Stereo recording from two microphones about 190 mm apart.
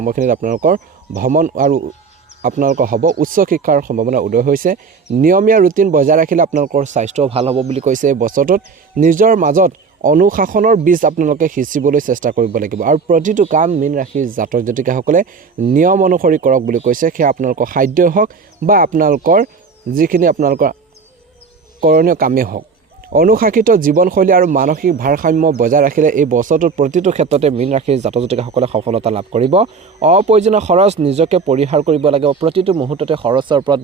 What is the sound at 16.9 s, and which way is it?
Speech, 45° right (ahead or behind).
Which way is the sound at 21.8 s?
50° right (ahead or behind).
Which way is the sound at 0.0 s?
45° right (ahead or behind).